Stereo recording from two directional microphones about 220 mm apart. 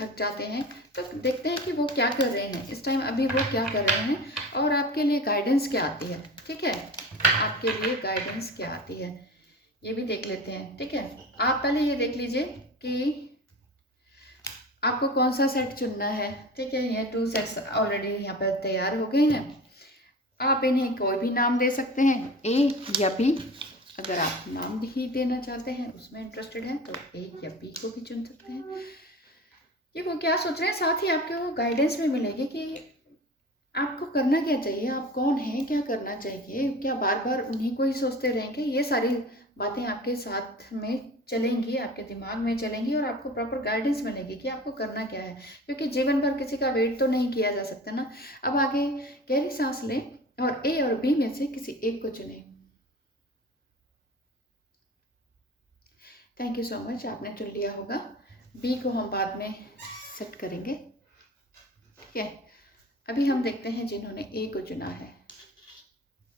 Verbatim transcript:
थक जाते हैं, तो देखते हैं कि वो क्या कर रहे हैं इस टाइम, अभी वो क्या कर रहे हैं और आपके लिए गाइडेंस क्या आती है। ठीक है, आपके लिए गाइडेंस क्या आती है ये भी देख लेते हैं। ठीक है, आप पहले ये देख लीजिए कि आपको कौन सा सेट चुनना है। ठीक है, ये टू सेट्स ऑलरेडी यहाँ पर तैयार हो गए हैं। आप इन्हें कोई भी नाम दे सकते हैं, ए या बी। अगर आप नाम ही देना चाहते हैं, उसमें इंटरेस्टेड हैं, तो ए या बी को भी चुन सकते हैं। ये वो क्या सोच रहे हैं, साथ ही आपको गाइडेंस में मिलेगी कि आपको करना क्या चाहिए, आप कौन हैं, क्या करना चाहिए, क्या बार बार उन्हीं को ही सोचते रहेंगे। ये सारी बातें आपके साथ में चलेंगी, आपके दिमाग में चलेंगी और आपको प्रॉपर गाइडेंस मिलेगी कि आपको करना क्या है, क्योंकि जीवन भर किसी का वेट तो नहीं किया जा सकता ना। अब आगे गहरी सांस लें और ए और बी में से किसी एक को चुनें। थैंक यू सो मच, आपने चुन लिया होगा। बी को हम बाद में सेट करेंगे। ठीक है, अभी हम देखते हैं जिन्होंने ए को चुना है।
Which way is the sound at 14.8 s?
45° left (ahead or behind).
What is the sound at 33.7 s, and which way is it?
Speech, 45° left (ahead or behind).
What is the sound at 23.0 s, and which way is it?
Speech, 30° left (ahead or behind).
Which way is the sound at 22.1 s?
30° left (ahead or behind).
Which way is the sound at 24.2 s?
45° left (ahead or behind).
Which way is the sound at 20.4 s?
45° left (ahead or behind).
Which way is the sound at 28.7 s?
45° left (ahead or behind).